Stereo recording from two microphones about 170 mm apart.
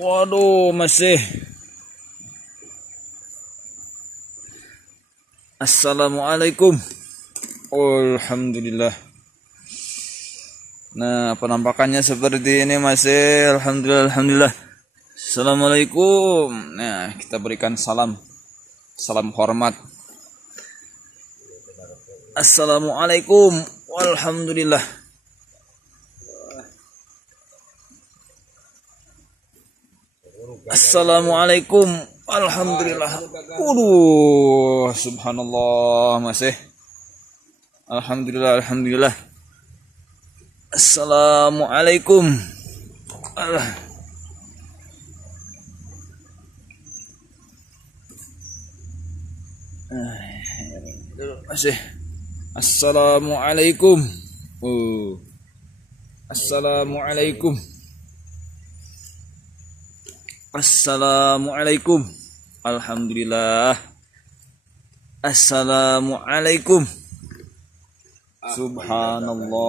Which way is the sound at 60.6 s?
25° left (ahead or behind).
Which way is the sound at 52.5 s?
55° left (ahead or behind).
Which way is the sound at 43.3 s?
20° left (ahead or behind).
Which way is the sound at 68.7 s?
15° left (ahead or behind).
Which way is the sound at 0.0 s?
40° left (ahead or behind).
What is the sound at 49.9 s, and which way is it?
Speech, 30° left (ahead or behind).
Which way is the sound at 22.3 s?
15° left (ahead or behind).